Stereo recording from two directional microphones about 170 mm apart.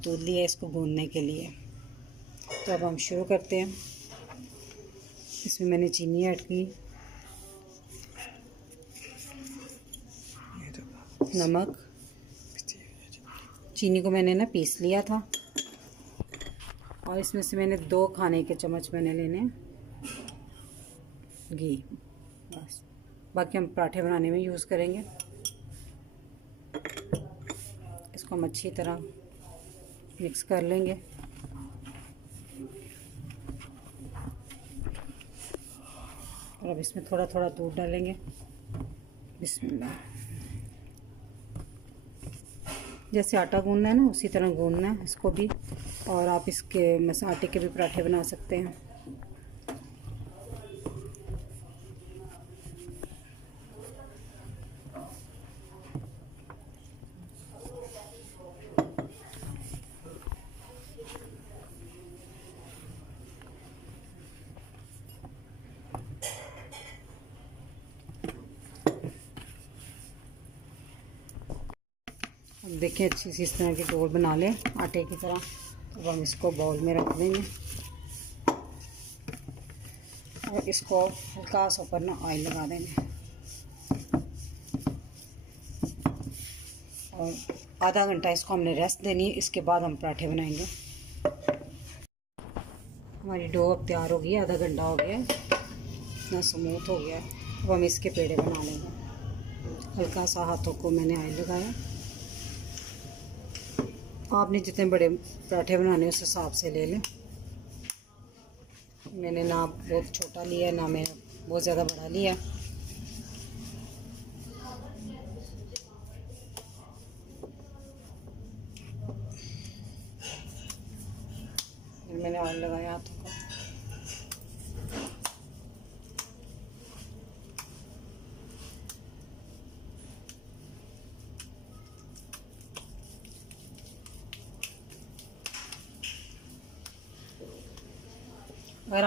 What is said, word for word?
दूध लिया इसको गूंदने के लिए। तो अब हम शुरू करते हैं। इसमें मैंने चीनी ऐड की, नमक, चीनी को मैंने ना पीस लिया था, और इसमें से मैंने दो खाने के चम्मच मैंने लेने घी, बस। बाकी हम पराठे बनाने में यूज़ करेंगे। इसको हम अच्छी तरह मिक्स कर लेंगे। और अब इसमें थोड़ा थोड़ा दूध डालेंगे। बिस्मिल्लाह। जैसे आटा गूंदना है ना उसी तरह गूंदना है इसको भी, और आप इसके आटे के भी पराठे बना सकते हैं। देखिए अच्छी सी इस तरह की डोल बना लें आटे की तरह। अब हम इसको बाउल में रख देंगे और इसको हल्का सा ऊपर ना ऑयल लगा देंगे, और आधा घंटा इसको हमने रेस्ट देनी है। इसके बाद हम पराठे बनाएंगे। हमारी डो अब तैयार हो गई है, आधा घंटा हो गया, इतना स्मूथ हो गया। अब हम इसके पेड़े बना लेंगे। हल्का सा हाथों को मैंने ऑयल लगाया। आपने जितने बड़े पराठे बनाने उस हिसाब से ले लें। मैंने ना बहुत छोटा लिया ना मैंने बहुत ज़्यादा बड़ा लिया। मैंने ऑयल लगाया हाथों को।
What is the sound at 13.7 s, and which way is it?
A woman's voice, 60° right (ahead or behind).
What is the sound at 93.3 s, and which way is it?
Speech, 85° right.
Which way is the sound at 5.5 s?
60° right (ahead or behind).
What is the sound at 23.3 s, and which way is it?
Speech, 90° right.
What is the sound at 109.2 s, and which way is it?
Speech, 55° right (ahead or behind).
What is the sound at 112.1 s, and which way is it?
Speech, 55° right (ahead or behind).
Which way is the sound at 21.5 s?
90° right.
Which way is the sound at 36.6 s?
70° right (ahead or behind).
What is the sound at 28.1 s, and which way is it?
Speech, 90° right.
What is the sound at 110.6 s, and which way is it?
Speech, 50° right (ahead or behind).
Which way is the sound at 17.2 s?
85° right.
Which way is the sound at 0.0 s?
55° right (ahead or behind).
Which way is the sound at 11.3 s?
55° right (ahead or behind).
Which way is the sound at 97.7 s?
65° right (ahead or behind).